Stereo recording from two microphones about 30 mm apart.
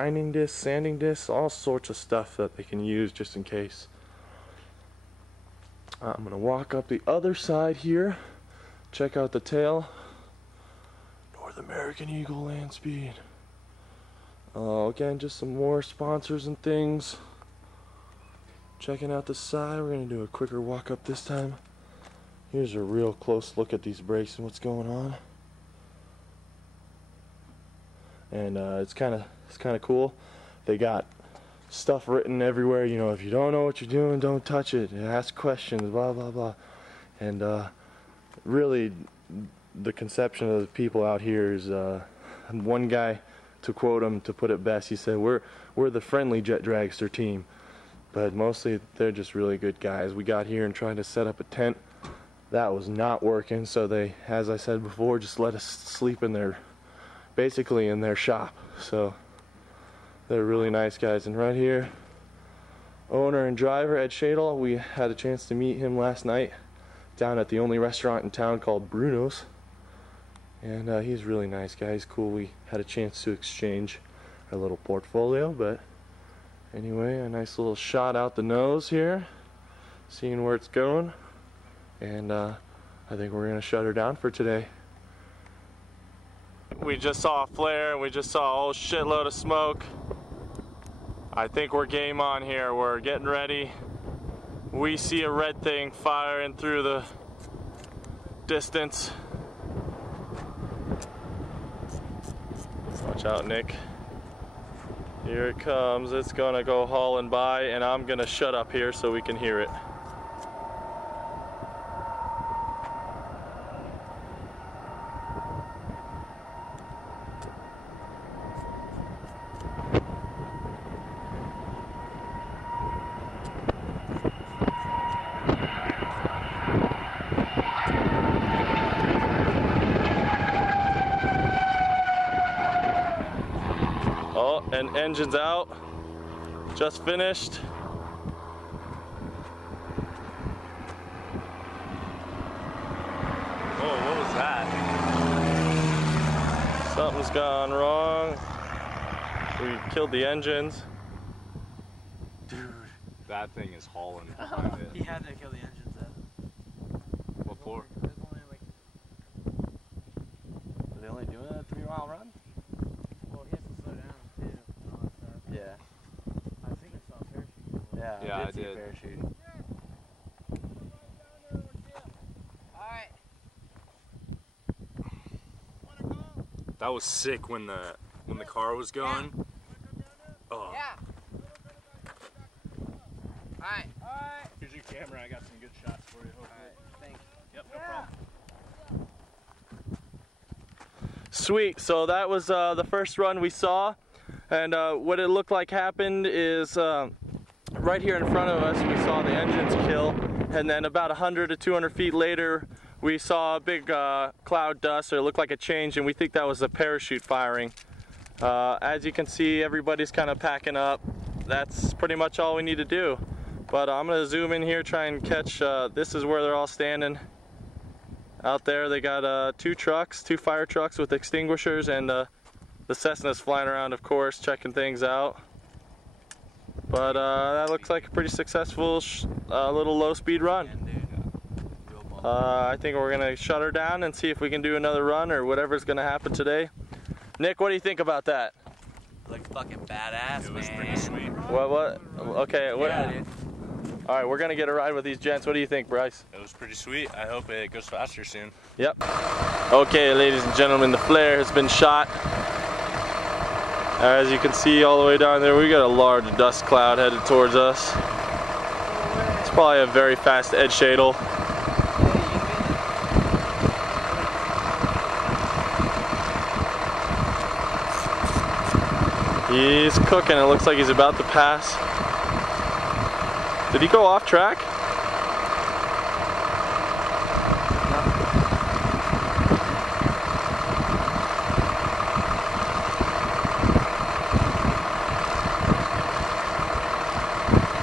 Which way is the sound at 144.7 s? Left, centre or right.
Centre.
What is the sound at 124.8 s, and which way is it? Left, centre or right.
Vehicle, centre.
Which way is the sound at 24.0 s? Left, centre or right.
Centre.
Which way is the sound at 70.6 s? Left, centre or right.
Centre.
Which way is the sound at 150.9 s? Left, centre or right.
Centre.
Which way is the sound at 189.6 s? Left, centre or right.
Centre.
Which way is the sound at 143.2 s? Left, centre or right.
Centre.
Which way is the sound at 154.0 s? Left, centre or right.
Centre.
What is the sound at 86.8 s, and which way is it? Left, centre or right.
Speech, centre.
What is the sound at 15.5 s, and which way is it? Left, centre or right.
Speech, centre.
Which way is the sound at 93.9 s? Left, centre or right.
Left.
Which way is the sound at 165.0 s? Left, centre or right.
Left.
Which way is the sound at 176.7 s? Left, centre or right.
Centre.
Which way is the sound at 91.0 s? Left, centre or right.
Left.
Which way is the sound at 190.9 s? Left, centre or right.
Centre.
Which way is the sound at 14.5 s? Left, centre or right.
Centre.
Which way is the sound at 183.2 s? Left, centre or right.
Centre.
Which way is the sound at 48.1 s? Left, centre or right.
Centre.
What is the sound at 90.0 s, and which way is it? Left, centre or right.
Vehicle, left.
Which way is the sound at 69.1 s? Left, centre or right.
Centre.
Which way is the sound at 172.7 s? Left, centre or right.
Left.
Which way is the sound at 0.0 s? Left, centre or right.
Centre.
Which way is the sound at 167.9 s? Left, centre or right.
Centre.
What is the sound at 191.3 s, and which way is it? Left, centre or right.
Speech, centre.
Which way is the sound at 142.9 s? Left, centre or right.
Centre.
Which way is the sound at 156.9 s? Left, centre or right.
Left.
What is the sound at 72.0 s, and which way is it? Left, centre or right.
Speech, centre.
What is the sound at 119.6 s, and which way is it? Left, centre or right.
Vehicle, centre.